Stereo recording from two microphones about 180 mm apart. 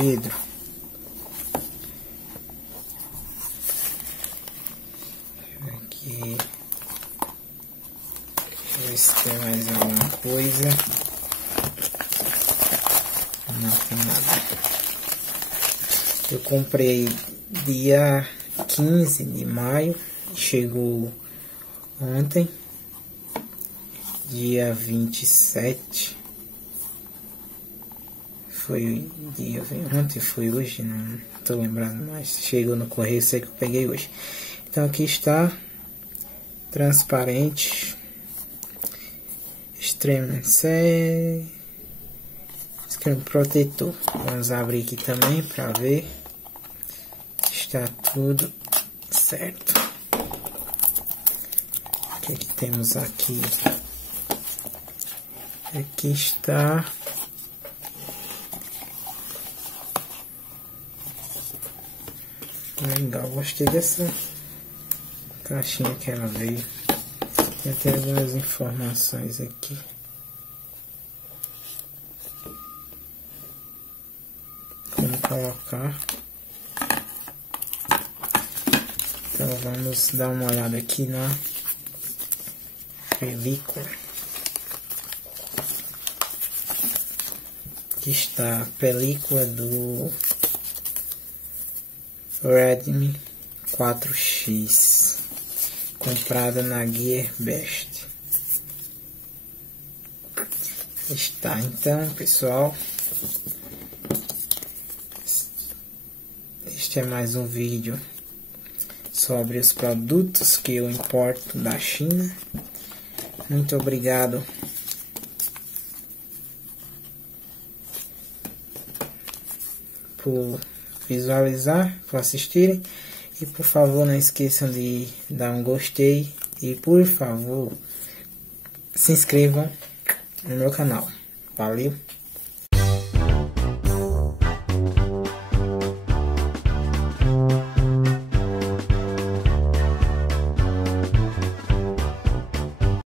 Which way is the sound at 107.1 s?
5° right (ahead or behind).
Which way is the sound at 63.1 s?
Centre (ahead or behind).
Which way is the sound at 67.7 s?
5° right (ahead or behind).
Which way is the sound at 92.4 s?
Centre (ahead or behind).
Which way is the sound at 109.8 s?
5° left (ahead or behind).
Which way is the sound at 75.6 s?
Centre (ahead or behind).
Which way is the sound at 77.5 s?
35° left (ahead or behind).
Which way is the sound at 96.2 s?
Centre (ahead or behind).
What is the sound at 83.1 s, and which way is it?
Crumpling, 5° left (ahead or behind).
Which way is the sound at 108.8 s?
Centre (ahead or behind).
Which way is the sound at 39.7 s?
Centre (ahead or behind).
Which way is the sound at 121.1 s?
Centre (ahead or behind).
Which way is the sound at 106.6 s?
Centre (ahead or behind).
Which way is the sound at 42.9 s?
Centre (ahead or behind).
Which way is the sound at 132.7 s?
Centre (ahead or behind).